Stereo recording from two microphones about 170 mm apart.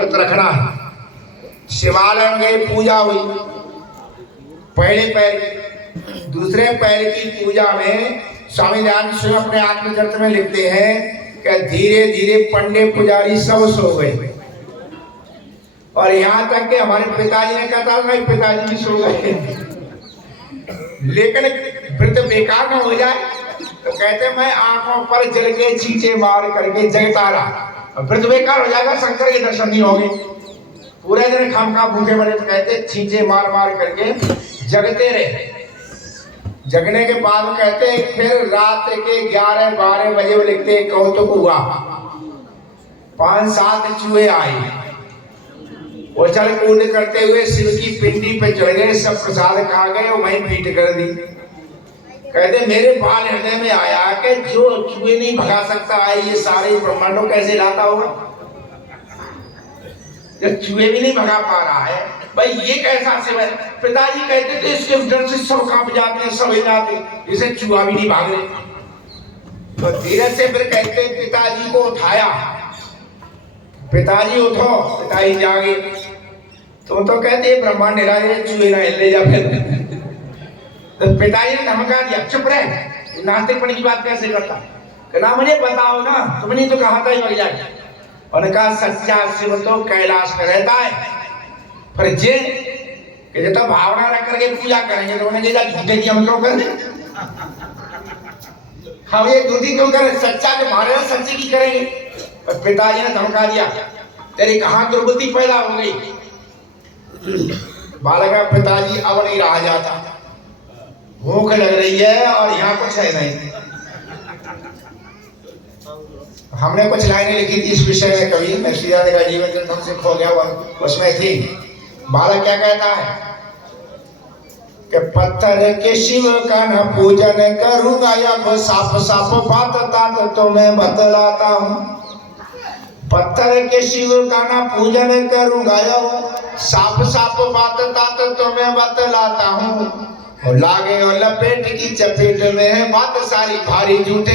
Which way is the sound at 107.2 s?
30° right (ahead or behind).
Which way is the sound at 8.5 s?
60° left (ahead or behind).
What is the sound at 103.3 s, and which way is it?
A man's voice, 40° left (ahead or behind).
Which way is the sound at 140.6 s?
35° left (ahead or behind).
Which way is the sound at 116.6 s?
40° left (ahead or behind).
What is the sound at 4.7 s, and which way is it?
A man's voice, 60° left (ahead or behind).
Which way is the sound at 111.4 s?
35° left (ahead or behind).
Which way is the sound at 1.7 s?
35° left (ahead or behind).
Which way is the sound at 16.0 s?
60° left (ahead or behind).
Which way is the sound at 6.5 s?
60° left (ahead or behind).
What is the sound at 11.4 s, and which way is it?
A man's voice, 60° left (ahead or behind).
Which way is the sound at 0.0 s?
35° left (ahead or behind).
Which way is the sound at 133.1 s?
40° left (ahead or behind).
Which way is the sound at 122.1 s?
40° left (ahead or behind).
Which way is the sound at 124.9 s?
40° left (ahead or behind).